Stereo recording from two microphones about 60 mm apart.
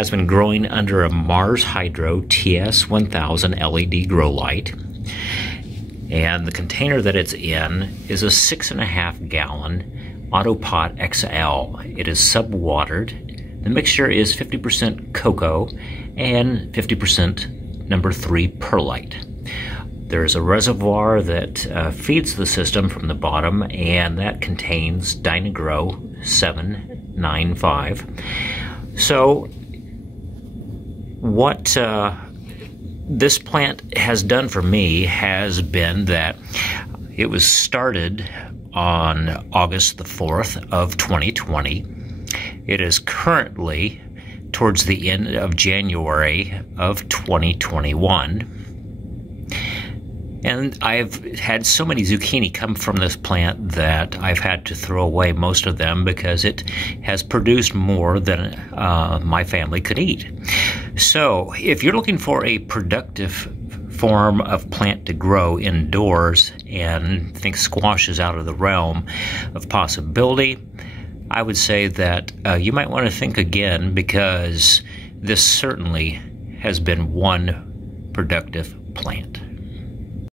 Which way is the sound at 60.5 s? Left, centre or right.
Centre.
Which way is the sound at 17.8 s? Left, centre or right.
Centre.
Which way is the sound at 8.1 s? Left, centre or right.
Left.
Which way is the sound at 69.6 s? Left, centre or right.
Right.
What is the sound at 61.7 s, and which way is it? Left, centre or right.
Speech, centre.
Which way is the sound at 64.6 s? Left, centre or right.
Centre.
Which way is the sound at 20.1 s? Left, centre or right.
Centre.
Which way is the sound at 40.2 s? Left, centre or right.
Centre.